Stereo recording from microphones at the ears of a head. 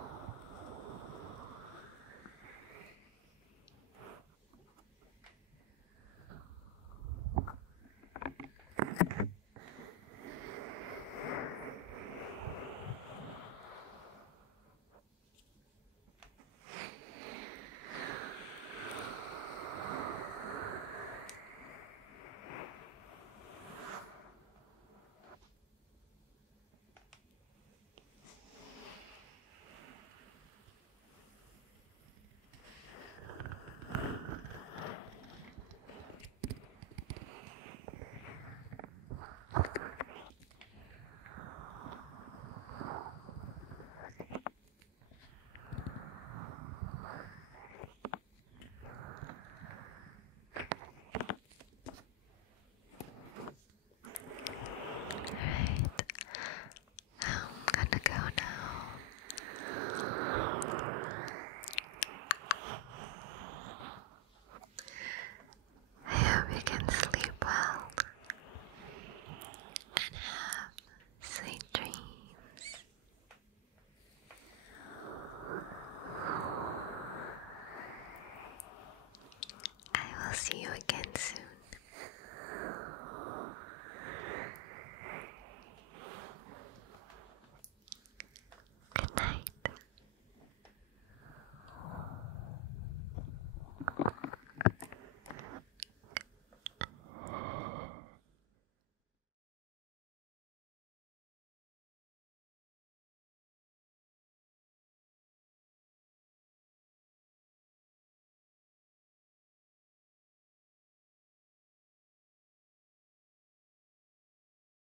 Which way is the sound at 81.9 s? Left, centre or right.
Right.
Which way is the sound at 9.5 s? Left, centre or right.
Right.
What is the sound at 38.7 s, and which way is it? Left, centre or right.
Walk, right.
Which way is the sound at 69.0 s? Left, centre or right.
Right.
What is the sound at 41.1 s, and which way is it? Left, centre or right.
Vehicle, right.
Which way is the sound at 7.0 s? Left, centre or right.
Right.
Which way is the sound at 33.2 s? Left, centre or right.
Right.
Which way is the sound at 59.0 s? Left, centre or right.
Right.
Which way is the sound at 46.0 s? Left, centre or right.
Right.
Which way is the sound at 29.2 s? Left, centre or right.
Right.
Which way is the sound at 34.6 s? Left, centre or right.
Left.